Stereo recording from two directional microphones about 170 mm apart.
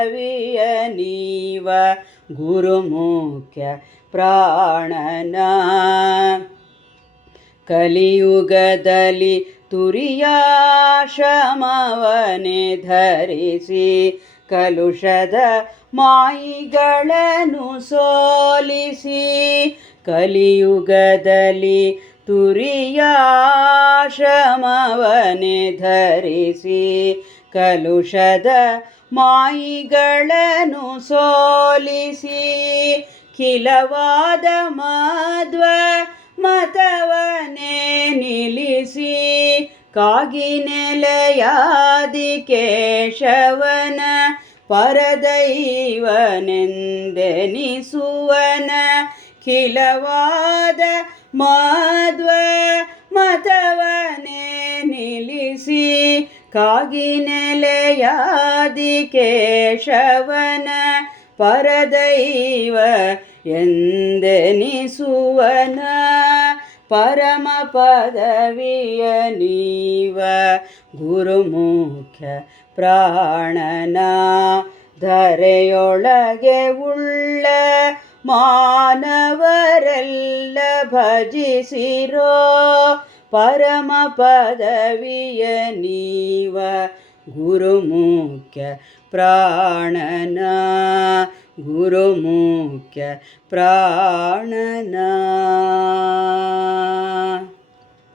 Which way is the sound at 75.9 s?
20° left (ahead or behind).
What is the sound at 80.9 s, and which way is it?
Mantra, 15° left (ahead or behind).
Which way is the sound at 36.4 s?
15° left (ahead or behind).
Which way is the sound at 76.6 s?
15° left (ahead or behind).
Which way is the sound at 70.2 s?
5° left (ahead or behind).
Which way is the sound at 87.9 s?
5° left (ahead or behind).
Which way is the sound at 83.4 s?
15° left (ahead or behind).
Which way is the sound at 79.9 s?
15° left (ahead or behind).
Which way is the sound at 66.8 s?
20° left (ahead or behind).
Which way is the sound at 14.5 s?
20° left (ahead or behind).